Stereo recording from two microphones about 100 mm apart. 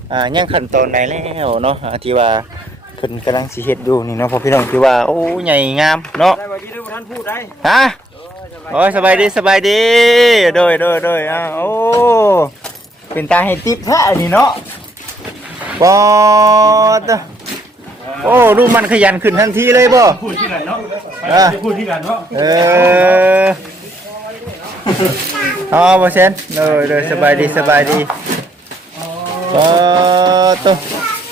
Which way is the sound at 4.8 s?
5° left (ahead or behind).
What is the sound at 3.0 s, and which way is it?
Speech, 45° left (ahead or behind).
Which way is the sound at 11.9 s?
25° left (ahead or behind).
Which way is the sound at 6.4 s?
20° left (ahead or behind).